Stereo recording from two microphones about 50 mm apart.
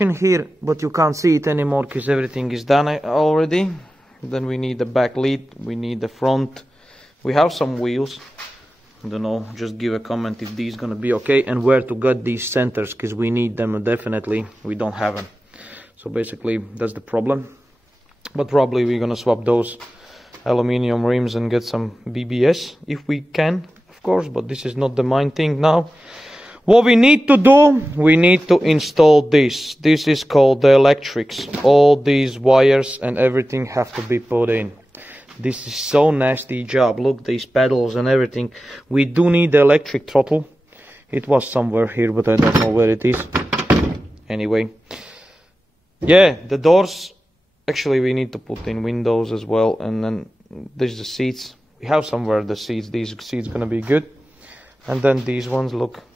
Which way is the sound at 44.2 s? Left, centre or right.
Centre.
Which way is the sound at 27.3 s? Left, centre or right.
Right.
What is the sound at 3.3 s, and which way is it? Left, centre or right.
Speech, centre.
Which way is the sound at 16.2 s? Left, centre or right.
Right.